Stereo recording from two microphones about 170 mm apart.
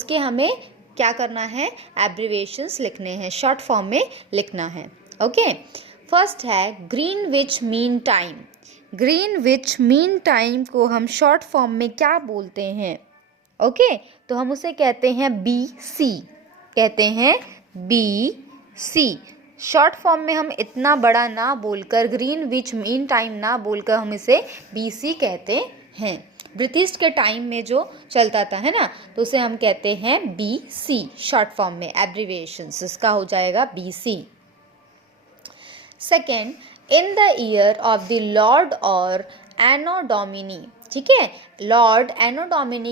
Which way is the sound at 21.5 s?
20° right (ahead or behind).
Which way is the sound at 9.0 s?
70° right (ahead or behind).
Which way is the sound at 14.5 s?
25° right (ahead or behind).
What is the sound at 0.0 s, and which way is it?
A woman's voice, 35° right (ahead or behind).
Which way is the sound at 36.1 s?
30° right (ahead or behind).